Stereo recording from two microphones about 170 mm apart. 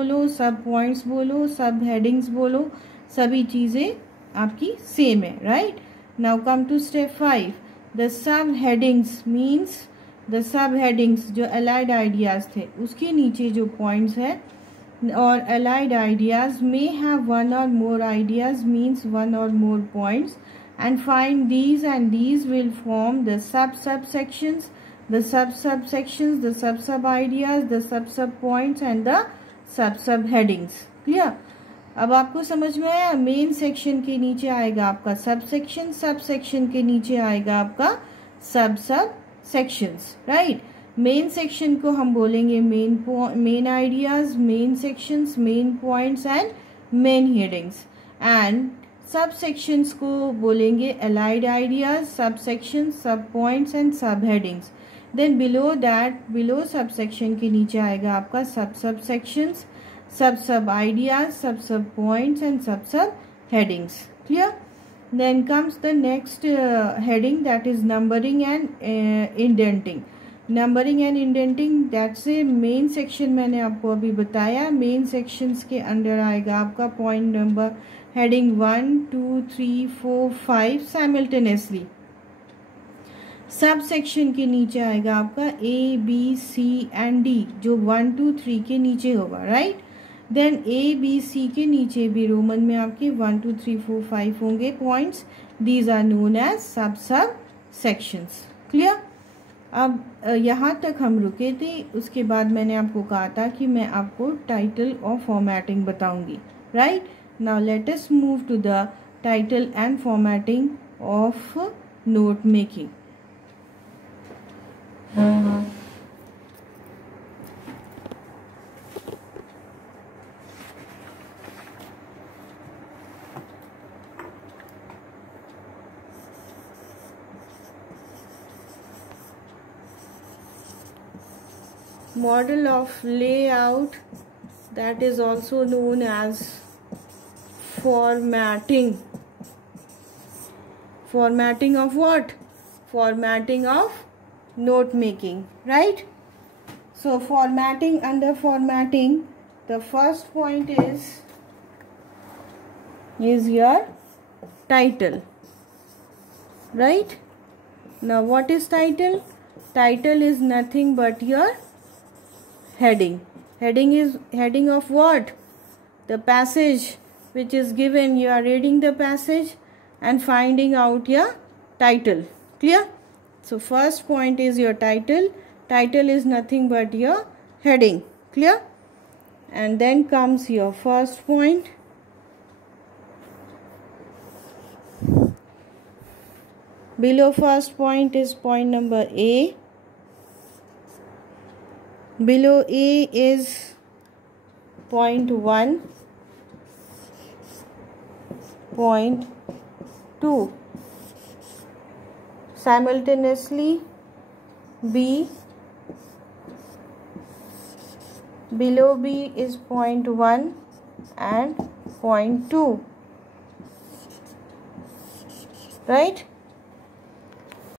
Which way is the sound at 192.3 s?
55° right (ahead or behind).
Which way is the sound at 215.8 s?
5° right (ahead or behind).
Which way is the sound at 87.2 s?
35° right (ahead or behind).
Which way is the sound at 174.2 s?
70° right (ahead or behind).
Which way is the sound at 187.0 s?
55° right (ahead or behind).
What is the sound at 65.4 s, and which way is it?
Speech, 35° right (ahead or behind).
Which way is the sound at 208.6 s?
5° right (ahead or behind).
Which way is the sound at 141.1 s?
75° right (ahead or behind).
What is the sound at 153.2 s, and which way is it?
Speech, 40° right (ahead or behind).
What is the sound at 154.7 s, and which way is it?
A woman's voice, 90° right.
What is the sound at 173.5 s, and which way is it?
A woman's voice, 85° right.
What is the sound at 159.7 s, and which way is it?
A woman's voice, 85° right.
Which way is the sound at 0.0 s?
35° right (ahead or behind).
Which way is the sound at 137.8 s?
90° right.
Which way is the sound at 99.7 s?
35° right (ahead or behind).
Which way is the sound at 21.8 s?
30° right (ahead or behind).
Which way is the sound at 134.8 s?
90° right.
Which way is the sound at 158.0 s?
75° right (ahead or behind).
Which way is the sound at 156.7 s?
90° right.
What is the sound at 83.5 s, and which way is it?
Speech, 40° right (ahead or behind).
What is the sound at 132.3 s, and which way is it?
Speech, 90° right.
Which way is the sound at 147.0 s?
60° right (ahead or behind).